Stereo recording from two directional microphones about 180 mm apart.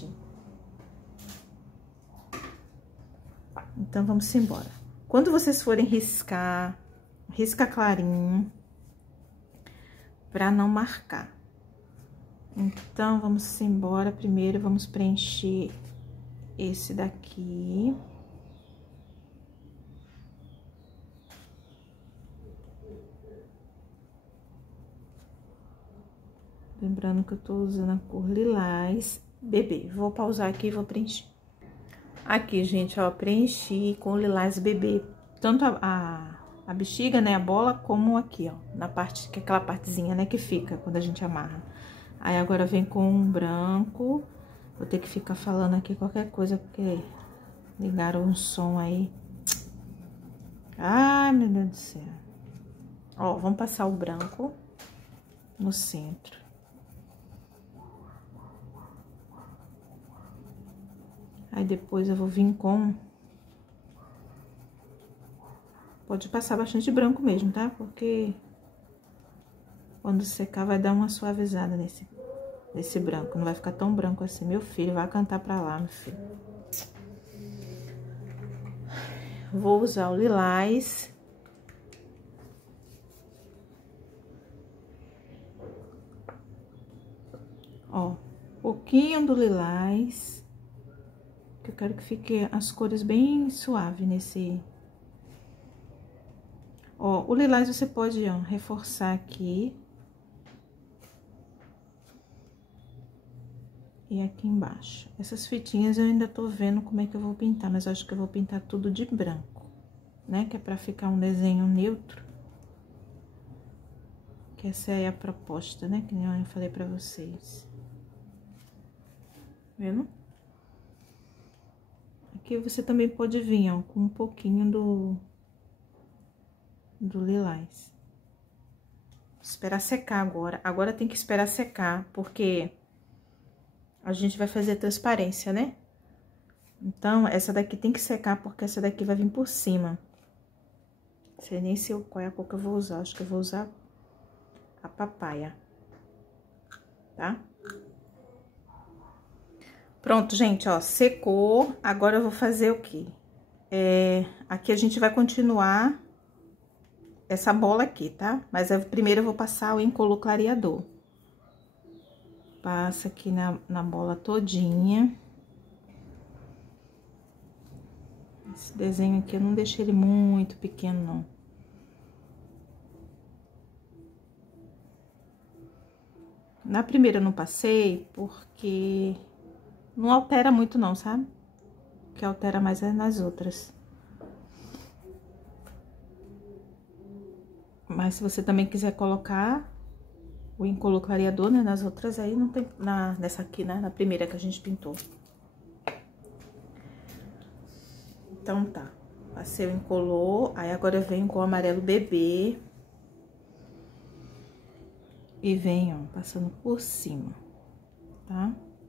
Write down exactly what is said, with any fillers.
Então, vamos embora. Quando vocês forem riscar, risca clarinho, pra não marcar. Então, vamos embora. Primeiro, vamos preencher esse daqui. Lembrando que eu tô usando a cor lilás bebê. Vou pausar aqui e vou preencher. Aqui, gente, ó, preenchi com lilás bebê. Tanto a, a, a bexiga, né, a bola, como aqui, ó. Na parte, que é aquela partezinha, né, que fica quando a gente amarra. Aí, agora vem com um branco. Vou ter que ficar falando aqui qualquer coisa, porque ligaram um som aí. Ai, meu Deus do céu. Ó, vamos passar o branco no centro. Aí, depois eu vou vir com... Pode passar bastante branco mesmo, tá? Porque quando secar vai dar uma suavizada nesse, nesse branco. Não vai ficar tão branco assim. Meu filho, vai cantar pra lá, meu filho. Vou usar o lilás. Ó, pouquinho do lilás. Que eu quero que fique as cores bem suave nesse... Ó, o lilás você pode, ó, reforçar aqui. E aqui embaixo. Essas fitinhas eu ainda tô vendo como é que eu vou pintar, mas eu acho que eu vou pintar tudo de branco, né? Que é pra ficar um desenho neutro. Que essa é a proposta, né? Que eu falei pra vocês. Vendo? Aqui você também pode vir, ó, com um pouquinho do, do lilás. Vou esperar secar agora. Agora tem que esperar secar, porque a gente vai fazer transparência, né? Então, essa daqui tem que secar, porque essa daqui vai vir por cima. Não sei nem se eu, qual é a cor que eu vou usar. Acho que eu vou usar a papaya, tá? Pronto, gente, ó, secou. Agora eu vou fazer o quê? É, aqui a gente vai continuar essa bola aqui, tá? Mas eu, primeiro eu vou passar o incolor clareador. Passa aqui na, na bola todinha. Esse desenho aqui eu não deixei ele muito pequeno, não. Na primeira eu não passei porque... Não altera muito não, sabe? O que altera mais é nas outras. Mas se você também quiser colocar o incolor clareador, né, nas outras aí, não tem... Na, nessa aqui, né, na primeira que a gente pintou. Então, tá. Passei o incolor, aí agora eu venho com o amarelo bebê. E venho, ó, passando por cima, tá?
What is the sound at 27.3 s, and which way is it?
A woman's voice, 25° left (ahead or behind).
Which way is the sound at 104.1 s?
20° left (ahead or behind).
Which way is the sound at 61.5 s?
25° left (ahead or behind).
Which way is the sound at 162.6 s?
25° left (ahead or behind).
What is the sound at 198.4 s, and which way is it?
A woman's voice, 15° left (ahead or behind).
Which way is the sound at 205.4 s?
35° left (ahead or behind).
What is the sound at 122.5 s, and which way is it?
Speech, 30° left (ahead or behind).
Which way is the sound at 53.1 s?
15° left (ahead or behind).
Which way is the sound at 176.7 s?
25° left (ahead or behind).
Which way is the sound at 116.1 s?
20° left (ahead or behind).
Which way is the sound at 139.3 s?
15° left (ahead or behind).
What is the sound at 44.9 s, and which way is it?
Speech, 25° left (ahead or behind).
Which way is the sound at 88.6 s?
30° left (ahead or behind).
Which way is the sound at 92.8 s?
25° left (ahead or behind).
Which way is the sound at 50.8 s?
25° left (ahead or behind).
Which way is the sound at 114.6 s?
20° left (ahead or behind).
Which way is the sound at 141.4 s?
5° left (ahead or behind).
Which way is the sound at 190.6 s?
30° left (ahead or behind).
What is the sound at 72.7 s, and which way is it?
Speech, 20° left (ahead or behind).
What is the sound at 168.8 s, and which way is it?
Speech, 30° left (ahead or behind).